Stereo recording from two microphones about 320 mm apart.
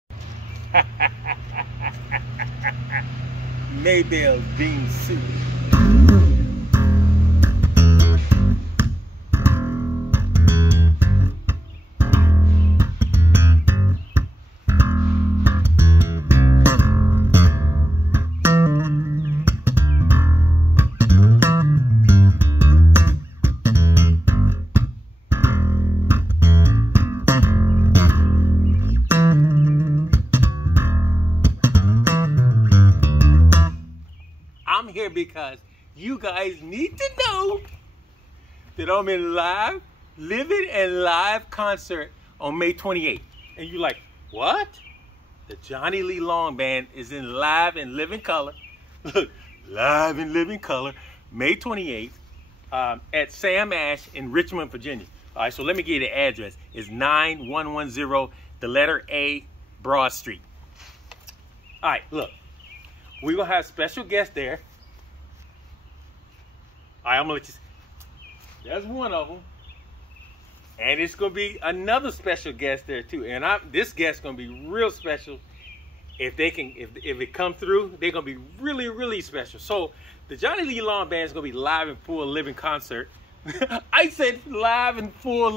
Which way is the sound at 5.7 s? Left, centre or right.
Centre.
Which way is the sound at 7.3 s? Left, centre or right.
Centre.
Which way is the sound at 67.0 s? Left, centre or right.
Centre.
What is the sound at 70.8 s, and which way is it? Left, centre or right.
A man's voice, centre.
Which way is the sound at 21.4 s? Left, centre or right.
Centre.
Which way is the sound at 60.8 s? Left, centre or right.
Centre.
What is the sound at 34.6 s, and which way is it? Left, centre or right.
A man's voice, centre.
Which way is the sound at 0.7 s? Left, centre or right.
Right.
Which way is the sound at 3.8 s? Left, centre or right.
Right.